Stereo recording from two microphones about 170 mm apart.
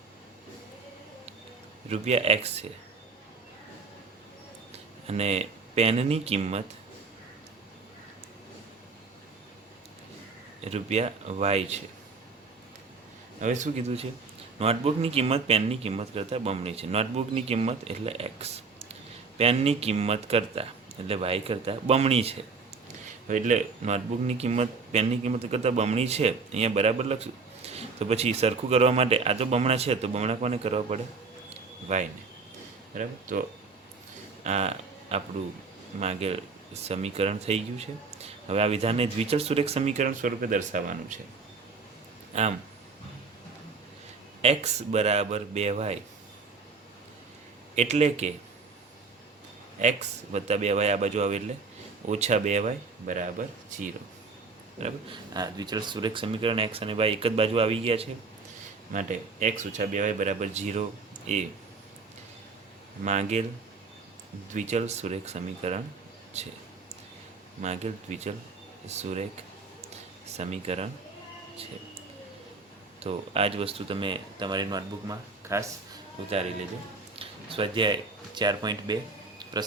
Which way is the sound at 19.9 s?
35° right (ahead or behind).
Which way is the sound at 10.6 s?
40° right (ahead or behind).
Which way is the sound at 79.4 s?
25° right (ahead or behind).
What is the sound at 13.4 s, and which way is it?
Speech, 45° right (ahead or behind).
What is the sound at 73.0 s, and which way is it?
Speech, 35° right (ahead or behind).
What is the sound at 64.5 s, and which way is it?
Speech, 40° right (ahead or behind).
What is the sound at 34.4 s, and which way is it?
Speech, 40° right (ahead or behind).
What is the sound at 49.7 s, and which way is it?
Speech, 40° right (ahead or behind).